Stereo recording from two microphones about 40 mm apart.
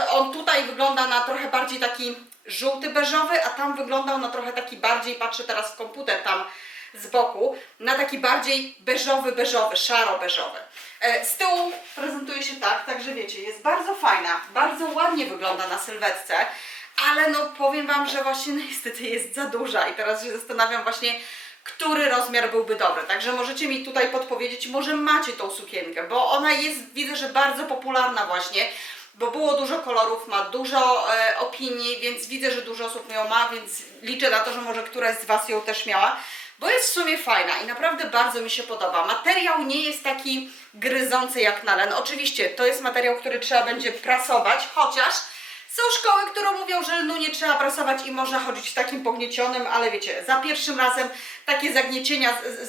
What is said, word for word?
On tutaj wygląda na trochę bardziej taki żółty beżowy, a tam wyglądał na trochę taki bardziej, patrzę teraz w komputer tam z boku, na taki bardziej beżowy, beżowy, szaro-beżowy. Z tyłu prezentuje się tak, także wiecie, jest bardzo fajna, bardzo ładnie wygląda na sylwetce, ale no powiem Wam, że właśnie niestety jest za duża i teraz się zastanawiam właśnie, który rozmiar byłby dobry. Także możecie mi tutaj podpowiedzieć, może macie tą sukienkę, bo ona jest, widzę, że bardzo popularna właśnie, bo było dużo kolorów, ma dużo e, opinii, więc widzę, że dużo osób ją ma, więc liczę na to, że może któraś z Was ją też miała, bo jest w sumie fajna i naprawdę bardzo mi się podoba. Materiał nie jest taki gryzący jak na len. Oczywiście to jest materiał, który trzeba będzie prasować, chociaż są szkoły, które mówią, że lnu nie trzeba prasować i można chodzić w takim pogniecionym, ale wiecie, za pierwszym razem takie zagniecienia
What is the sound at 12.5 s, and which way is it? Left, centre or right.
Speech, left.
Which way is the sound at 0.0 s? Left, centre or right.
Centre.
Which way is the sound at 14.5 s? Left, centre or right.
Centre.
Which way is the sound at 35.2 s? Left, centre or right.
Centre.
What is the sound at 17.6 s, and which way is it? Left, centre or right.
Speech, centre.